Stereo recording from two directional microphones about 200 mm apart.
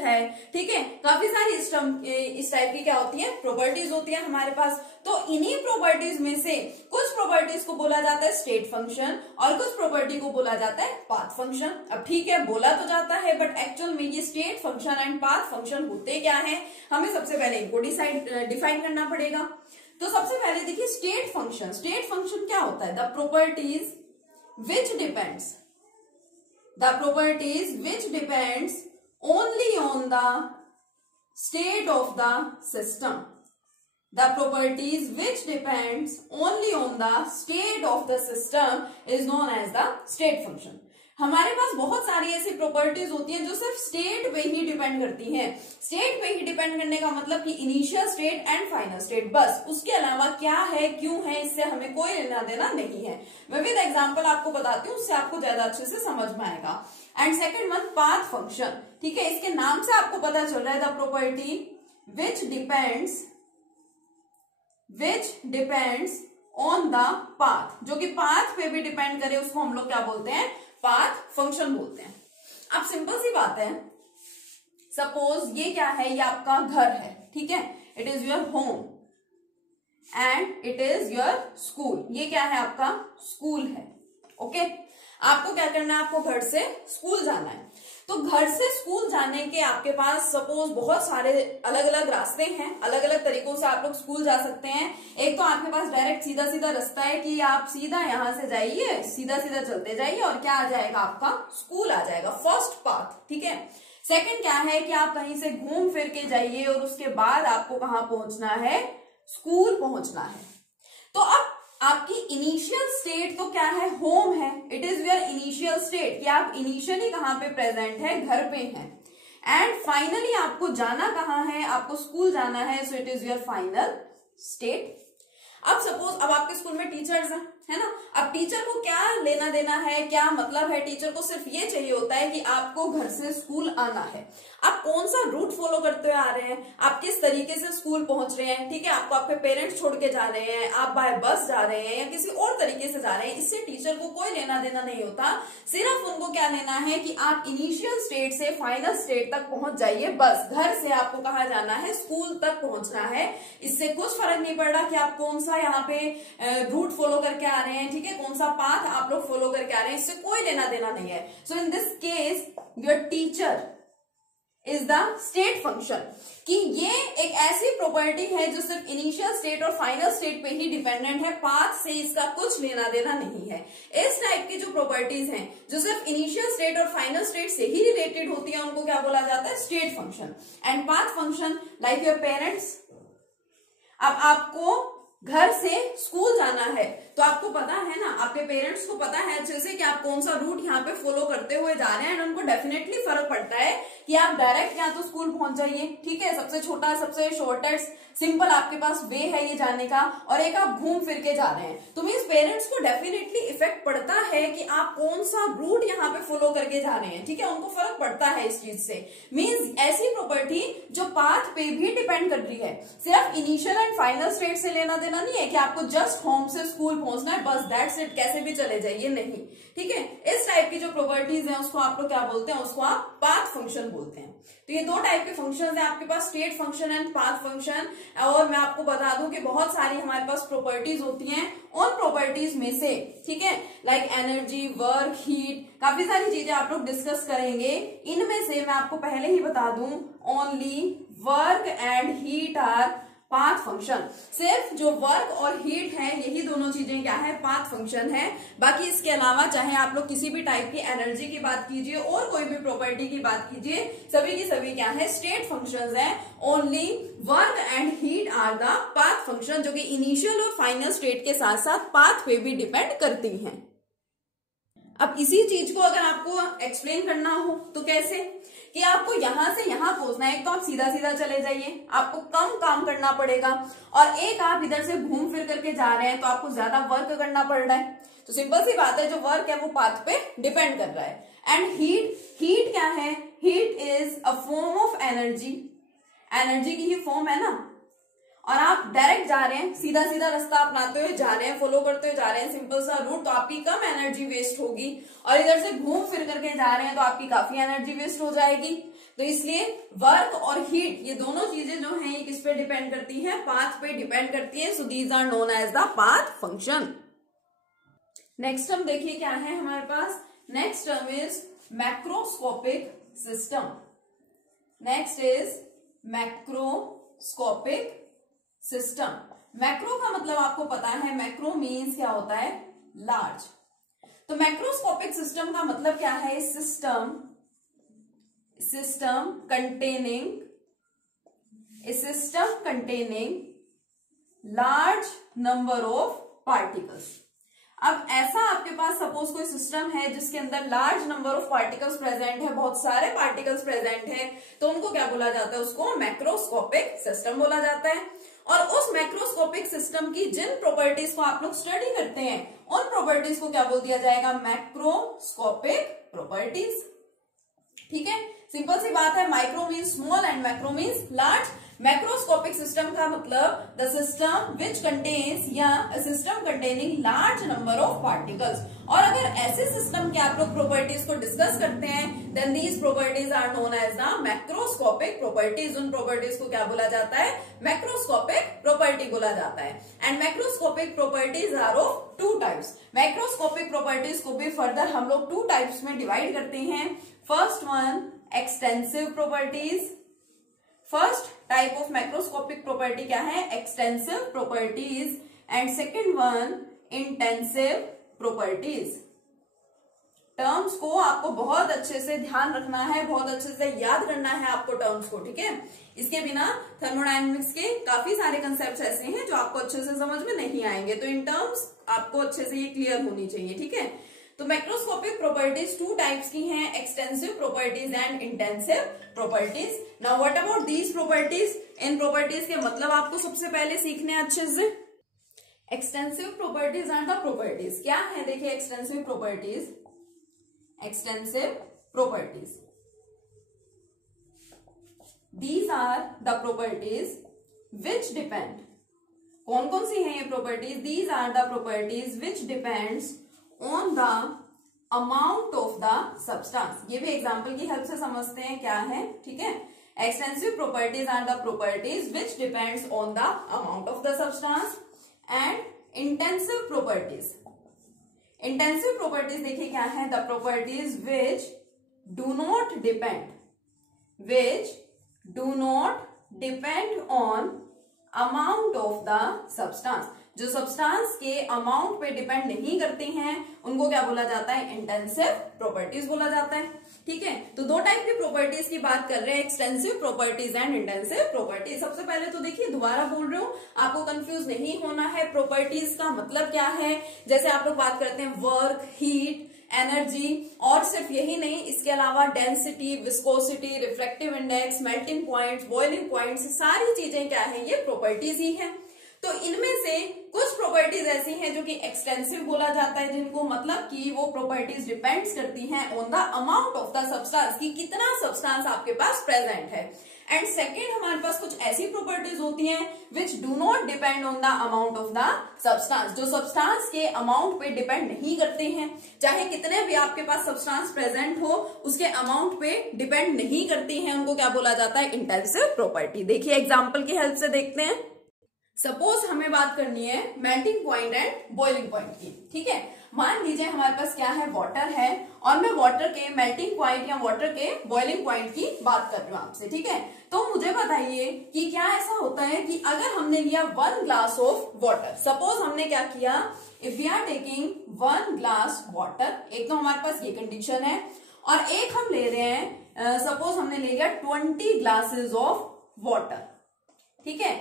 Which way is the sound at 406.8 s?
50° left (ahead or behind).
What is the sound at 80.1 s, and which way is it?
A woman's voice, centre (ahead or behind).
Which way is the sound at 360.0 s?
15° left (ahead or behind).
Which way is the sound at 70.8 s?
40° left (ahead or behind).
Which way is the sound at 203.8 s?
45° left (ahead or behind).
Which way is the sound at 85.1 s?
25° left (ahead or behind).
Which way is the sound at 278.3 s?
20° left (ahead or behind).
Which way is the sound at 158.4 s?
35° left (ahead or behind).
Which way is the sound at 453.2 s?
40° left (ahead or behind).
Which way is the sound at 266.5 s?
60° left (ahead or behind).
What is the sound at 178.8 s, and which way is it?
A woman's voice, 35° left (ahead or behind).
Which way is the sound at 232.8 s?
25° left (ahead or behind).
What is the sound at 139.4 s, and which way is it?
A woman's voice, 35° left (ahead or behind).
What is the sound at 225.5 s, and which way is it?
A woman's voice, 40° left (ahead or behind).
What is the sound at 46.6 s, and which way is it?
A woman's voice, 30° left (ahead or behind).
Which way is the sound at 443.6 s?
20° left (ahead or behind).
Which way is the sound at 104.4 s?
20° left (ahead or behind).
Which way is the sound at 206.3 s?
35° left (ahead or behind).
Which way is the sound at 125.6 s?
35° left (ahead or behind).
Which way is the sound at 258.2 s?
60° left (ahead or behind).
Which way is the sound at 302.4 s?
60° left (ahead or behind).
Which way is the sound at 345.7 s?
45° left (ahead or behind).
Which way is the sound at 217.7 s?
30° left (ahead or behind).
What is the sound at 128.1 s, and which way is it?
A woman's voice, 40° left (ahead or behind).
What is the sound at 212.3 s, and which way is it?
A woman's voice, 20° left (ahead or behind).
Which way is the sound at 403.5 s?
35° left (ahead or behind).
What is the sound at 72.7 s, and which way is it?
A woman's voice, 50° left (ahead or behind).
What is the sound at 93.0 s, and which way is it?
A woman's voice, 30° left (ahead or behind).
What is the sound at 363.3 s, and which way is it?
A woman's voice, 35° left (ahead or behind).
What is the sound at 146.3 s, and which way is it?
A woman's voice, 25° left (ahead or behind).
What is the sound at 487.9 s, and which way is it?
A woman's voice, 40° left (ahead or behind).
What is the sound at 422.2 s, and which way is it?
A woman's voice, 45° left (ahead or behind).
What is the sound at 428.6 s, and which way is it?
A woman's voice, 20° left (ahead or behind).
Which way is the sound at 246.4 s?
55° left (ahead or behind).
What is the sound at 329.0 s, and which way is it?
A woman's voice, 10° left (ahead or behind).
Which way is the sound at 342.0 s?
30° left (ahead or behind).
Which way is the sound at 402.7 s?
20° left (ahead or behind).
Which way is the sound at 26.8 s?
20° left (ahead or behind).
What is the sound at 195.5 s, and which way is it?
A woman's voice, 20° left (ahead or behind).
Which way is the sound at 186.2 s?
30° left (ahead or behind).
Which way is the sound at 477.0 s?
60° left (ahead or behind).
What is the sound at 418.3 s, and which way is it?
Speech, 45° left (ahead or behind).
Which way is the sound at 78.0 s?
10° left (ahead or behind).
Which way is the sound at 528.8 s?
50° left (ahead or behind).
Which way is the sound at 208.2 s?
35° left (ahead or behind).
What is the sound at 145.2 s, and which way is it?
A woman's voice, 40° left (ahead or behind).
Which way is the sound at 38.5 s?
30° left (ahead or behind).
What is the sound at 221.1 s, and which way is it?
A woman's voice, 30° left (ahead or behind).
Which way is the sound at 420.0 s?
35° left (ahead or behind).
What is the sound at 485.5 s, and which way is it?
A woman's voice, 30° left (ahead or behind).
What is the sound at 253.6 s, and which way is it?
A woman's voice, 40° left (ahead or behind).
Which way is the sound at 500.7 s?
45° left (ahead or behind).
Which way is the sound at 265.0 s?
30° left (ahead or behind).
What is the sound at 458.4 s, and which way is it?
A woman's voice, 20° left (ahead or behind).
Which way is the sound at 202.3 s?
30° left (ahead or behind).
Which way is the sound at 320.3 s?
30° left (ahead or behind).